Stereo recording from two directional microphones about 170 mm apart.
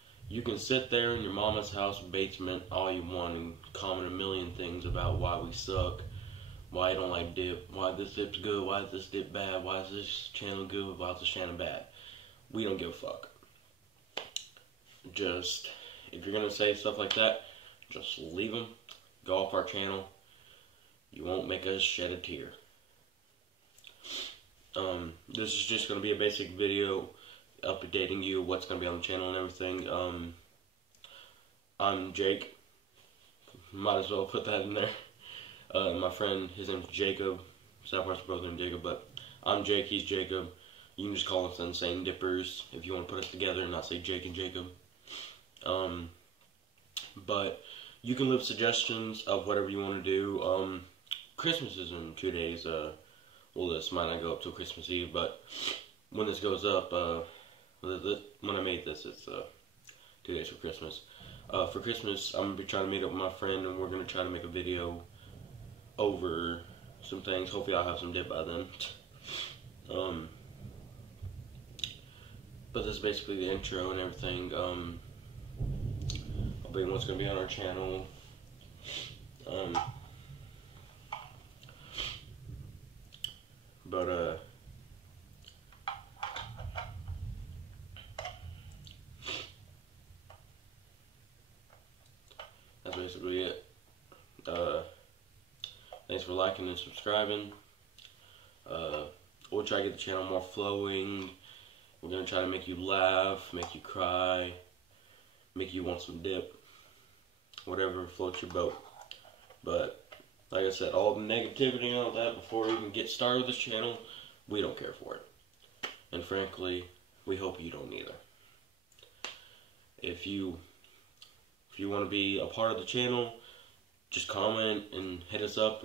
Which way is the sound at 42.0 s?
35° left (ahead or behind).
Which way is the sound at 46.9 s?
35° left (ahead or behind).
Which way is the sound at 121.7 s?
30° left (ahead or behind).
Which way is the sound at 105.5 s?
35° left (ahead or behind).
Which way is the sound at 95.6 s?
35° left (ahead or behind).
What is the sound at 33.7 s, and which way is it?
Speech, 35° left (ahead or behind).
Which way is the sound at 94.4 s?
35° left (ahead or behind).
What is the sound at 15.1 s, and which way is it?
Speech, 35° left (ahead or behind).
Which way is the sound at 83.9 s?
30° left (ahead or behind).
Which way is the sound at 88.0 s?
35° left (ahead or behind).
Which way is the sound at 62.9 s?
35° left (ahead or behind).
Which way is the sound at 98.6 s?
30° left (ahead or behind).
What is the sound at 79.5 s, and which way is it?
Speech, 35° left (ahead or behind).